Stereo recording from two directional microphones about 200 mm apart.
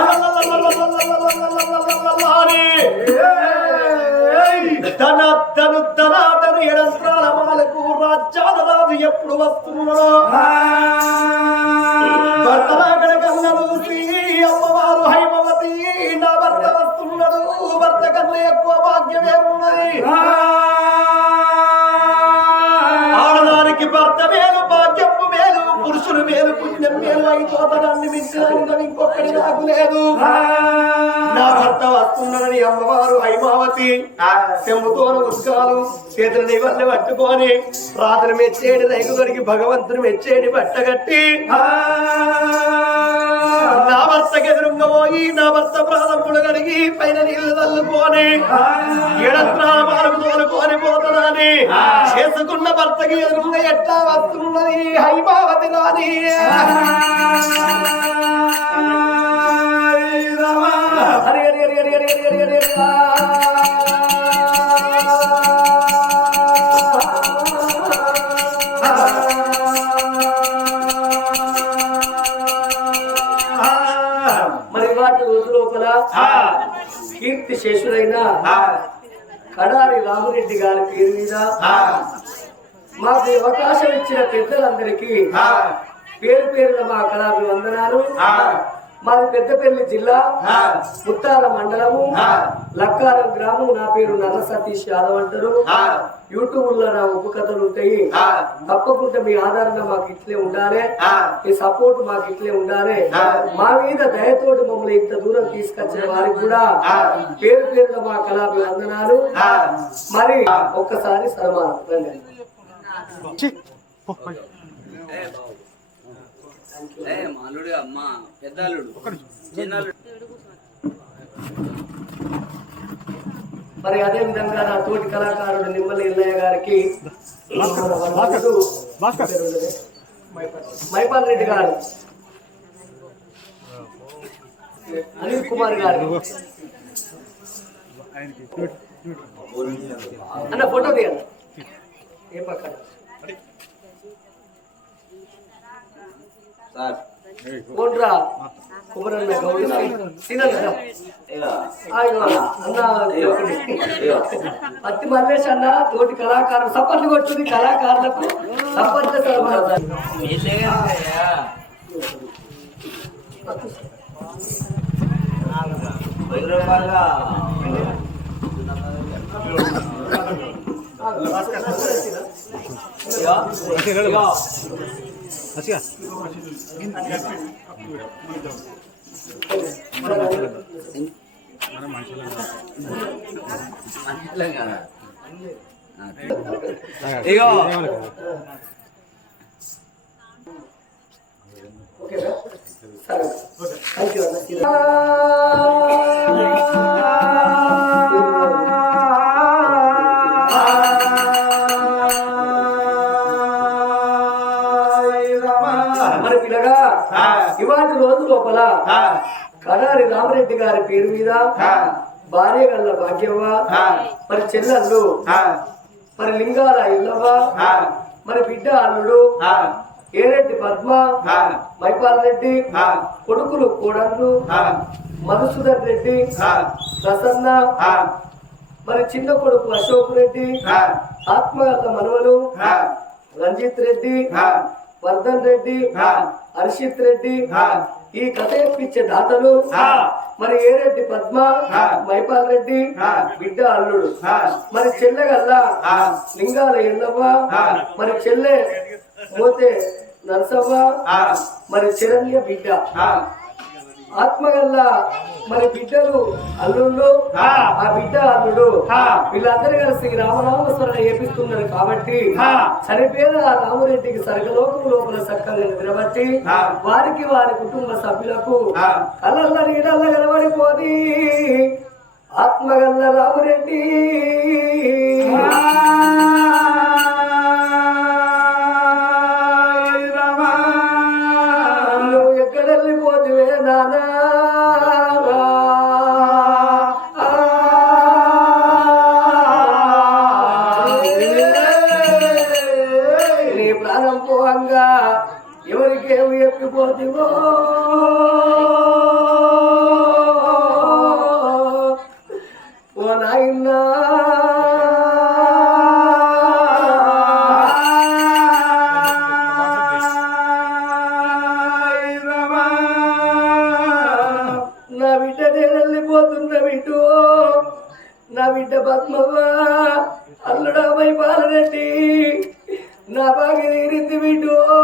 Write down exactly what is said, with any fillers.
ఎడంత్రాల వాళ్ళకు రాజ్యాల రాజు ఎప్పుడు వస్తున్నాడో భర్తల కనుక చూసి అమ్మవారు హైమవతి నా భర్త వస్తున్నాడు, భర్త కన్నా ఎక్కువ భాగ్యమే ఉన్నది, ఆడదానికి భర్త మేలు భాగ్యము మేలు పురుషులు మేలు పుణ్యం మేలు అయిపోతాడాన్ని మించిన ఇంకొకటి నాకు లేదు, నా భర్త వస్తున్నాడని అమ్మవారు హైమావతి చెంబుతోన ఉత్సాలు చేతుల దైవాన్ని పట్టుకొని రాత్రి మెచ్చేటి రైతులకి భగవంతుని మెచ్చేటి బట్టగట్టి నా భర్తకి ఎదురుగా పోయి నా భర్త ప్రారంభులు కడిగి పైన నీళ్లు తల్లుకొని ఎడత్రాల పాలకు తోలుకొని పోతానని చేసుకున్న భర్తకి ఎదురుగా ఎట్లా వస్తున్నది హైమావతి రాని హరి హరి హరి హరి హరి హరి హరి మరి వాటి రోజు లోపల కీర్తి శేషుడైన కడారి రామరెడ్డి గారి పేరు మీద మాకు అవకాశం ఇచ్చిన పెద్దలందరికీ పేరు పేరున మా కళాభి వందనాలు. మాది పెద్దపల్లి జిల్లా ముత్తాల మండలము లక్కారం గ్రామం. నా పేరు నల్ల సతీష్ యాదవ్ అంటారు. యూట్యూబ్ లో నా ఉప్పు కథలు ఉంటాయి. తప్పకుండా మీ ఆదరణ మాకు ఇట్లే ఉండాలి, మీ సపోర్ట్ మాకు ఇట్లే ఉండాలి. మా మీద దయతోటి మమ్మల్ని ఇంత దూరం తీసుకొచ్చిన వారికి కూడా పేరు పేరున మా కళాభి వందనాలు. మరి ఒక్కసారి సన్మానం. మాలుడు అమ్మ పెద్దలుడు మరి అదే విధంగా నా తోటి కళాకారుడు నిమ్మల ఇల్లయ్య గారికి మైపాల్ రెడ్డి గారు, అనిల్ కుమార్ గారు అన్న ఫోటో తీయాలి ఏ పక్కన కోట్రా కుమరన్న గౌడ్ అత్తి మల్లేష్ అన్న తోటి కళాకారులు సపర్లు కొట్టుంది. కళాకారులకు సపర్లు अच्छा ఇగో మరి పిల్లగా ఇవాటి రోజు లోపల కడారి రామరెడ్డి గారి పేరు మీద భార్య గల్ల భాగ్యవ్వ, మరి చెల్లెళ్ళు మరి లింగాల ఇల్లవ్వ, మరి బిడ్డ అల్లుడు ఏరెడ్డి పద్మ, మైపాల్ రెడ్డి, కొడుకులు కోడళ్ళు మధుసూదన్ రెడ్డి, ప్రసన్న, మరి చిన్న కొడుకు అశోక్ రెడ్డి, ఆత్మగత మనవలు రంజిత్ రెడ్డి, వర్ధన్ రెడ్డి, హర్షిత్ రెడ్డి, ఈ కథ ఇప్పించే దాతలు మరి ఏరెడ్డి పద్మ, మైపాల్ రెడ్డి, బిడ్డ అల్లుడు, మరి చెల్లె గల్లా లింగాల ఎల్లవ్వ, మరి చెల్లె మోతే నరసవ్వ, మరి చిరంజీవి బిడ్డ ఆత్మగల్లా మరి బిడ్డలు అల్లుళ్ళు, ఆ బిడ్డ అల్లుడు వీళ్ళందరూ కలిసి రామనామస్మరణ చేపిస్తున్నారు కాబట్టి చనిపోయిన ఆ రామరెడ్డికి సర్గలోకం లోపల చక్కగా నిలబట్టి వారికి వారి కుటుంబ సభ్యులకు కళ్ళ నీడల్ల కనబడిపోని ఆత్మగల్ల రామరెడ్డి నువ్వు ఎక్కడెళ్ళిపోతువే నానా ఎవరికేమి ఎప్పిపోతివో ఓ నాయనా నా బిడ్డ నేను వెళ్ళిపోతున్న బిడ్డు, నా బిడ్డ పద్మవ్వ అల్లుడా మైపాల్ రెడ్డి నా బాగా తీరింది బిడ్డు.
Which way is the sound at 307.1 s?
5° left (ahead or behind).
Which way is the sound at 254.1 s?
10° left (ahead or behind).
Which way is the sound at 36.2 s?
5° left (ahead or behind).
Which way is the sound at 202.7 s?
5° left (ahead or behind).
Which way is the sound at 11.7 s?
10° left (ahead or behind).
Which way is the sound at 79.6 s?
10° left (ahead or behind).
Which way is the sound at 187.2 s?
45° left (ahead or behind).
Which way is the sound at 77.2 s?
10° left (ahead or behind).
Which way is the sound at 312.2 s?
10° left (ahead or behind).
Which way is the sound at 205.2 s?
Centre (ahead or behind).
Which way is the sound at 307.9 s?
5° left (ahead or behind).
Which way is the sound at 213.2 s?
5° left (ahead or behind).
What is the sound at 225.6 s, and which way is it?
A man's voice, 15° left (ahead or behind).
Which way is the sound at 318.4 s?
10° left (ahead or behind).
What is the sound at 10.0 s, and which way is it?
Male singing, 15° left (ahead or behind).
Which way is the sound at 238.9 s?
10° left (ahead or behind).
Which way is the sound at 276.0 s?
Centre (ahead or behind).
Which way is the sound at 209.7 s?
10° left (ahead or behind).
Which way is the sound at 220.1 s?
10° left (ahead or behind).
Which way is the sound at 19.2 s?
10° left (ahead or behind).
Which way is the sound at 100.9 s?
Centre (ahead or behind).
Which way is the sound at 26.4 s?
10° left (ahead or behind).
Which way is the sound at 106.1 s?
10° left (ahead or behind).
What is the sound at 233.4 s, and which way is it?
Speech, 10° left (ahead or behind).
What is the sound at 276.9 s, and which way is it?
Music, 5° left (ahead or behind).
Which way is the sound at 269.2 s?
15° left (ahead or behind).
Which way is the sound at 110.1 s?
15° left (ahead or behind).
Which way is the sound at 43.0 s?
5° left (ahead or behind).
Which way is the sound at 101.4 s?
10° left (ahead or behind).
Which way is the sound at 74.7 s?
10° left (ahead or behind).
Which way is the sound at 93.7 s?
15° left (ahead or behind).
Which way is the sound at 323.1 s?
10° left (ahead or behind).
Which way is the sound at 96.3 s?
15° left (ahead or behind).